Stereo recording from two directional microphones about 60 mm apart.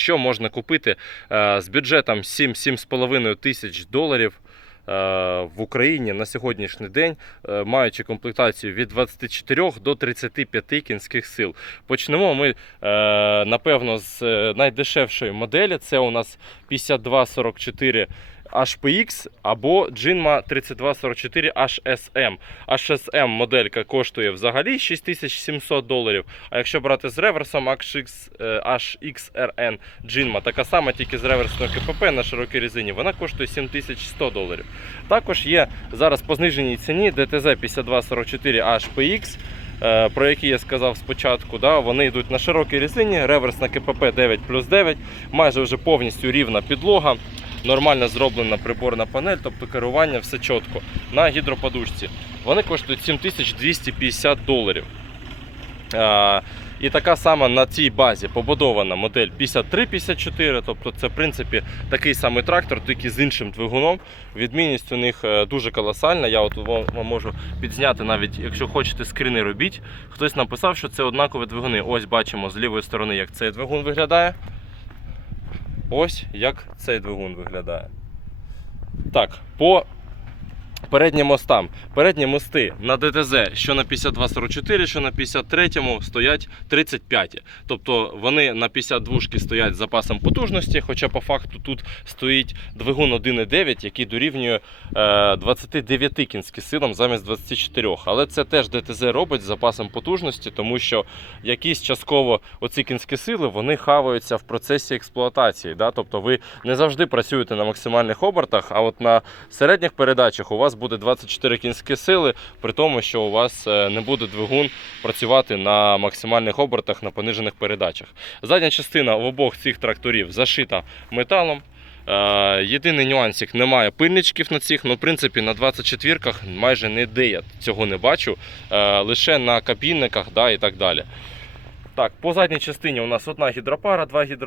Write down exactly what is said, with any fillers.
що можна купити з бюджетом сім-сім з половиною тисяч доларів в Україні на сьогоднішній день, маючи комплектацію від двадцяти чотирьох до тридцяти п'яти кінських сил. Почнемо ми, напевно, з найдешевшої моделі. Це у нас п'ятдесят два сорок чотири ейч пі ікс або Jinma тридцять два сорок чотири ейч ес ем. ейч ес ем моделька коштує взагалі шість тисяч сімсот доларів, а якщо брати з реверсом ейч ікс ар ен Jinma, така сама, тільки з реверсною КПП на широкій резині, вона коштує сім тисяч сто доларів. Також є зараз по зниженій ціні ді ті зет п'ятдесят два сорок чотири ейч пі ікс, про які я сказав спочатку, да, вони йдуть на широкій резині, реверсна КПП дев'ять плюс дев'ять, майже вже повністю рівна підлога, нормально зроблена приборна панель, тобто керування все чітко. На гідроподушці вони коштують сім тисяч двісті п'ятдесят доларів. А, і така сама на цій базі побудована модель п'ятдесят три п'ятдесят чотири, тобто це в принципі такий самий трактор, тільки з іншим двигуном. Відмінність у них дуже колосальна, я от вам можу підзняти навіть, якщо хочете скріни робіть. Хтось написав, що це однакові двигуни. Ось бачимо з лівої сторони, як цей двигун виглядає. Ось як цей двигун виглядає. Так, по переднім мостам. Передні мости на ді ті зет, що на п'ятдесят два сорок чотири, що на п'ятдесят три стоять тридцять п'ять. Тобто вони на п'ятдесят два стоять з запасом потужності, хоча по факту тут стоїть двигун один і дев'ять, який дорівнює двадцяти дев'яти кінським силам замість двадцяти чотирьох. Але це теж ді ті зет робить з запасом потужності, тому що якісь частково оці кінські сили, вони хаваються в процесі експлуатації. Да? Тобто ви не завжди працюєте на максимальних обертах, а от на середніх передачах у вас буде двадцять чотири кінські сили, при тому, що у вас не буде двигун працювати на максимальних обертах на понижених передачах. Задня частина в обох цих тракторів зашита металом. Єдиний нюансик, немає пильничків на цих, але в принципі на двадцять четвірках майже ніде я цього не бачу, лише на кабінниках, да, і так далі. Так, по задній частині у нас одна гідропара, два гідропара.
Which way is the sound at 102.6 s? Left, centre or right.
Left.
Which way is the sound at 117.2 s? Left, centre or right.
Left.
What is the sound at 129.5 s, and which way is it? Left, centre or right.
Speech, left.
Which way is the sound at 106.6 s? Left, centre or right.
Left.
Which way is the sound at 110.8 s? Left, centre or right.
Left.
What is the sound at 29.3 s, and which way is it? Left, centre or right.
Speech, centre.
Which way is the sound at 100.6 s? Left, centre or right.
Left.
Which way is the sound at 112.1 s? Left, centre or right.
Left.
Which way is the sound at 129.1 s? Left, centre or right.
Left.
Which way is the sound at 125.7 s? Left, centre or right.
Left.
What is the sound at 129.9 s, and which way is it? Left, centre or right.
Speech, left.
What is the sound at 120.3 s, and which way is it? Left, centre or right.
Speech, left.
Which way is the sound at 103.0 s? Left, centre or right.
Centre.